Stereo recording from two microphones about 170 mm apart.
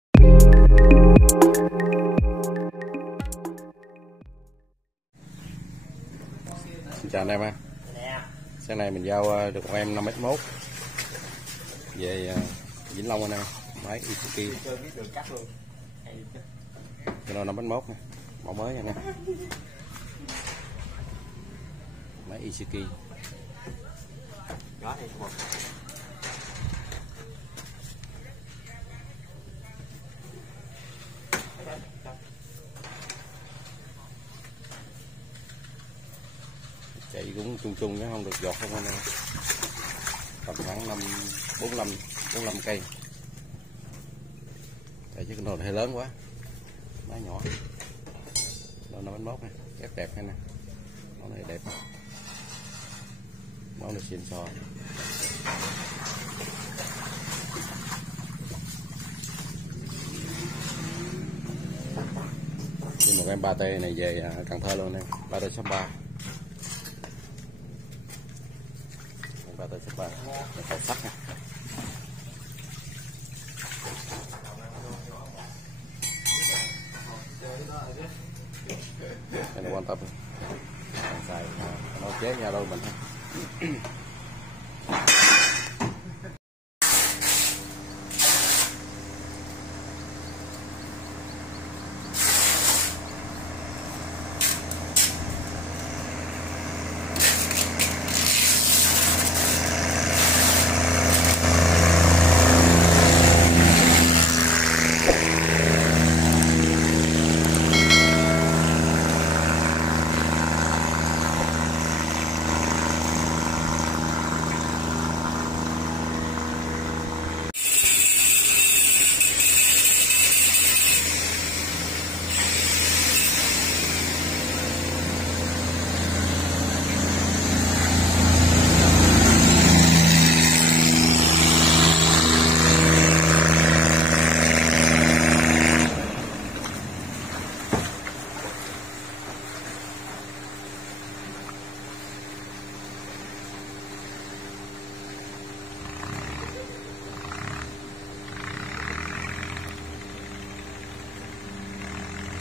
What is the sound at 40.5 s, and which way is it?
Speech, 5° left (ahead or behind).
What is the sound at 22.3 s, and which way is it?
Speech, 5° right (ahead or behind).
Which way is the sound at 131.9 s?
Centre (ahead or behind).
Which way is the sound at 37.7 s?
10° right (ahead or behind).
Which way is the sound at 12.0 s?
5° right (ahead or behind).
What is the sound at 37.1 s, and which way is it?
Vehicle, centre (ahead or behind).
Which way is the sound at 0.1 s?
Centre (ahead or behind).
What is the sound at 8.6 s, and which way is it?
Speech, 5° right (ahead or behind).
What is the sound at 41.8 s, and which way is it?
Water, 10° left (ahead or behind).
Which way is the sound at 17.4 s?
15° right (ahead or behind).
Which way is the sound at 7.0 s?
Centre (ahead or behind).